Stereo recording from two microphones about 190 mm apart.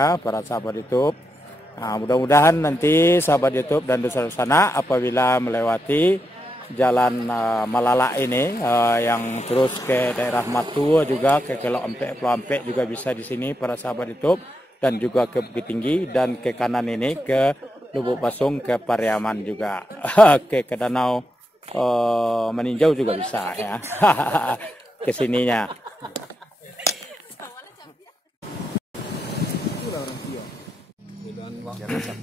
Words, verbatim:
para sahabat YouTube. Nah, mudah-mudahan nanti sahabat YouTube dan Dusun Sana apabila melewati jalan uh, Malala ini uh, yang terus ke daerah Matua juga ke Kelok Empek, Pulau Empek juga bisa di sini para sahabat YouTube, dan juga ke Bukit Tinggi, dan ke kanan ini ke Lubuk Basung, ke Pariaman juga, ke ke Danau uh, Meninjau juga bisa ya. Ke sininya.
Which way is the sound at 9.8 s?
10° left (ahead or behind).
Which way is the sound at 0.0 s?
20° left (ahead or behind).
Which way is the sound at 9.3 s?
35° left (ahead or behind).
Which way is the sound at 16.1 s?
Centre (ahead or behind).